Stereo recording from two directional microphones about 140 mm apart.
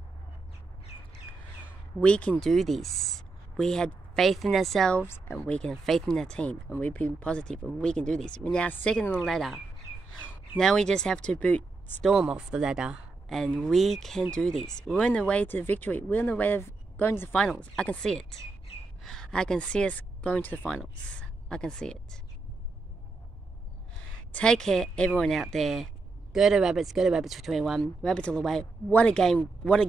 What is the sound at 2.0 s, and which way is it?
A woman's voice, 10° left (ahead or behind).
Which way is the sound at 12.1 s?
5° right (ahead or behind).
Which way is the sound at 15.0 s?
10° left (ahead or behind).